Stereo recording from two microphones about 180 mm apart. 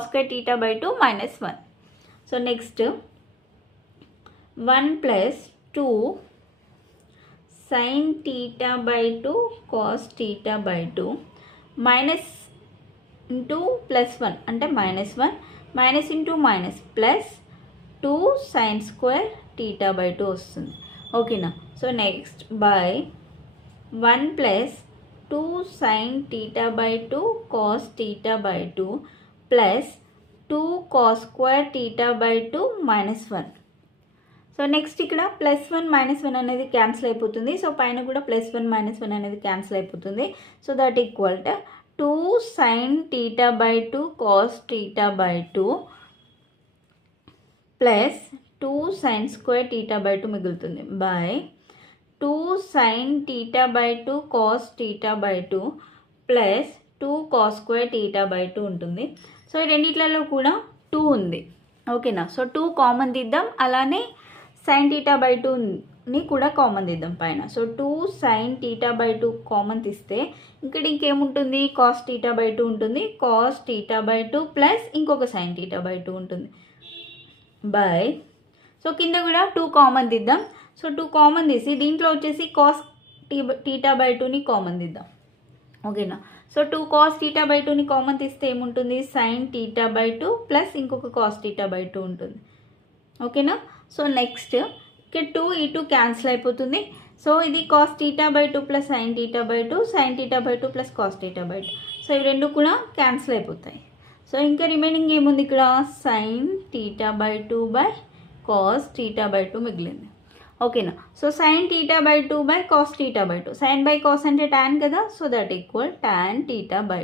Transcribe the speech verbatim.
square theta by two minus one. So next one plus two sin theta by two cos theta by two minus into plus one అంటే minus one minus into minus plus two sin square theta by two వస్తుంది. ఓకేనా. So next by one plus two sin theta by two cos theta by two plus two cos square theta by two minus one. So next ఇక్కడ plus one minus one అనేది cancel అయిపోతుంది. So పైన కూడా plus one minus one అనేది cancel అయిపోతుంది. So that equal to two sine theta by two cos theta by two plus two sine square theta by two మిగులుతుంది by two sine theta by two cos theta by two plus two cos square theta by two ఉంటుంది. So ఈ రెండిట్లలో కూడా two ఉంది. ఓకేనా. So two common తీద్దాం. అలానే sine theta by టూని కూడా కామన్ తీద్దాం పైన. So two sine theta by two common తీస్తే ఇక్కడ ఇంకేముంటుంది, కాస్ టీటా బై టూ ఉంటుంది. Cos theta by two plus ఇంకొక సైన్ టీటా బై టూ ఉంటుంది బై. సో కింద కూడా టూ కామన్ తీద్దాం. సో టూ కామన్ తీసి దీంట్లో వచ్చేసి కాస్ టీ టీటా బై టూని కామన్ తీద్దాం. ఓకేనా. So two cos theta by టూని కామన్ తీస్తే ఏముంటుంది, sine theta by two plus ఇంకొక కాస్ టీటా బై టూ ఉంటుంది. ఓకేనా. సో నెక్స్ట్ ఇక్కడ టూ ఈ టూ క్యాన్సిల్ అయిపోతుంది. సో ఇది cos theta by two plus sine theta by two sine theta by two plus cos theta by two. So ఇవి రెండు కూడా క్యాన్సిల్ అయిపోతాయి. సో ఇంకా రిమైనింగ్ ఏముంది ఇక్కడ, sine theta by two by cos theta by two మిగిలింది. ఓకేనా. So sine theta by two by cos theta by two, sign by cos అంటే టాన్ కదా. So that equal tan theta by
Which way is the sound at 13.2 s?
25° left (ahead or behind).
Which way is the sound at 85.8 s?
10° left (ahead or behind).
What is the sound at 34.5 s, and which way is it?
A woman's voice, 10° left (ahead or behind).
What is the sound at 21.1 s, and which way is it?
A woman's voice, 15° left (ahead or behind).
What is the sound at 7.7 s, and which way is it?
A woman's voice, 30° left (ahead or behind).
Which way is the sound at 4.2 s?
35° left (ahead or behind).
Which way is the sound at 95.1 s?
30° left (ahead or behind).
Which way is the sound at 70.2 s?
20° left (ahead or behind).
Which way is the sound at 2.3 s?
30° left (ahead or behind).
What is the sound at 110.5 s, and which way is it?
A woman's voice, 10° left (ahead or behind).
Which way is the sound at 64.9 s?
20° left (ahead or behind).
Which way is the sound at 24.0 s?
30° left (ahead or behind).